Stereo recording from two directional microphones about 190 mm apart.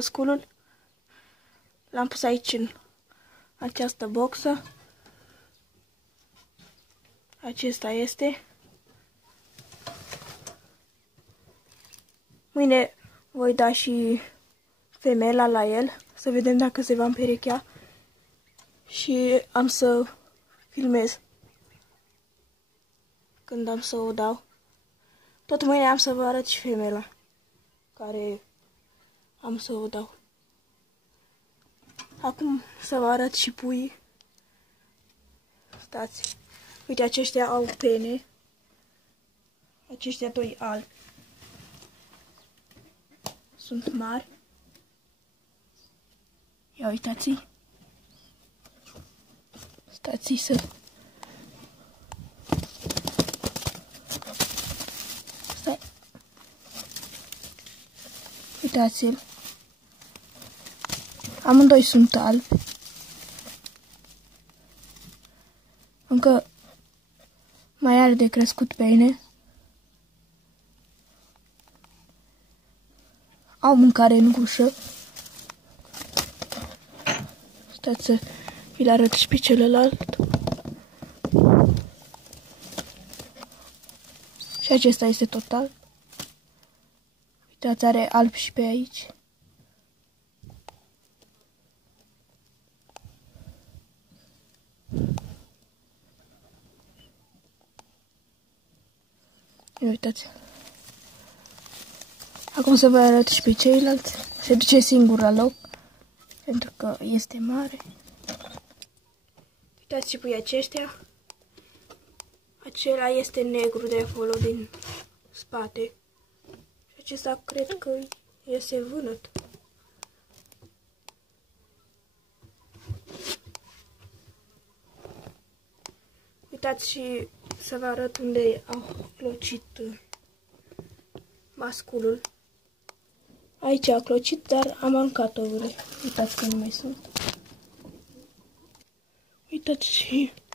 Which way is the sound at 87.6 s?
25° right (ahead or behind).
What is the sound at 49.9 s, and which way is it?
Speech, 25° right (ahead or behind).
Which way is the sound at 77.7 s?
25° right (ahead or behind).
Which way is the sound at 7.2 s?
5° left (ahead or behind).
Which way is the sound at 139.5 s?
35° left (ahead or behind).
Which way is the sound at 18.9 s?
30° left (ahead or behind).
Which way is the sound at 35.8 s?
15° left (ahead or behind).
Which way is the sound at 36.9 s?
25° left (ahead or behind).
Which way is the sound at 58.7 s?
25° right (ahead or behind).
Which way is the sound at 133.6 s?
30° left (ahead or behind).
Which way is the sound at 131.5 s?
15° left (ahead or behind).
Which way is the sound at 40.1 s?
Centre (ahead or behind).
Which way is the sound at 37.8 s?
5° left (ahead or behind).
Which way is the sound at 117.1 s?
10° left (ahead or behind).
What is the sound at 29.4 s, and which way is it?
Speech, 25° left (ahead or behind).